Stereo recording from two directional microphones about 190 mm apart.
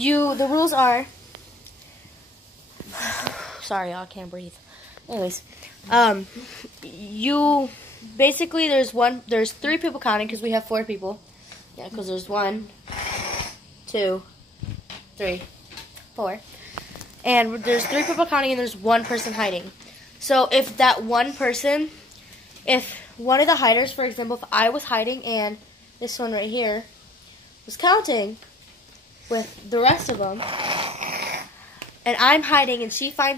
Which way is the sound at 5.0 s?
10° right (ahead or behind).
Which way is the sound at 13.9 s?
20° left (ahead or behind).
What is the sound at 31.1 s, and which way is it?
Dog, 55° right (ahead or behind).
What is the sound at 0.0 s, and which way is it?
Speech, 10° left (ahead or behind).